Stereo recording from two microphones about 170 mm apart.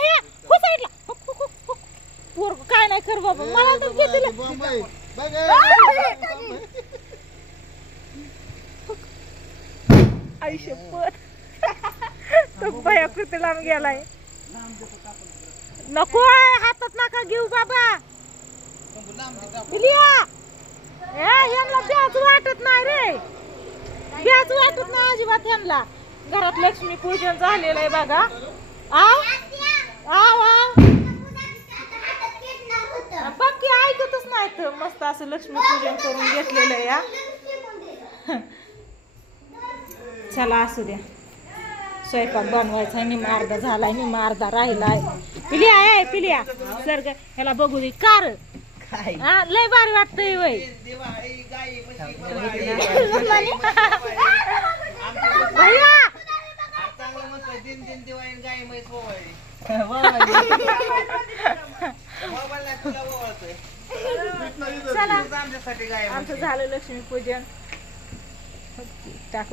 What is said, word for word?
हो साईडला पोर काय नाही कर बाबा मला तर घेतले आई शपथ तो भया किती लांब गेलाय नको हातात नका घेऊ बाबा इलिया ए यांना ब्याज वाटत नाही रे ब्याज वाटत नाही अजिबात यांना घरात लक्ष्मी पूजन झालेलं आहे बघा आव आव आव बाकी ऐकतच नाहीत मस्त असं लक्ष्मी पूजन करून घेतलेलं आहे या चला असू द्या स्वयंपाक बनवायचा निम्मा अर्धा झालाय निम्मा अर्धा राहिलाय पिलिया आहे पिलिया सर ह्याला बघू दे कार हा लय भारी वाटतंय वय चला आमचं झालं लक्ष्मी पूजन टाक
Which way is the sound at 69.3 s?
15° left (ahead or behind).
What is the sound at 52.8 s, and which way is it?
Speech, 25° left (ahead or behind).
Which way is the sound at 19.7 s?
20° left (ahead or behind).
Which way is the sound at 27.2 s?
10° left (ahead or behind).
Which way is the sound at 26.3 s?
25° left (ahead or behind).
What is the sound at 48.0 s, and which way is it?
Speech, 30° left (ahead or behind).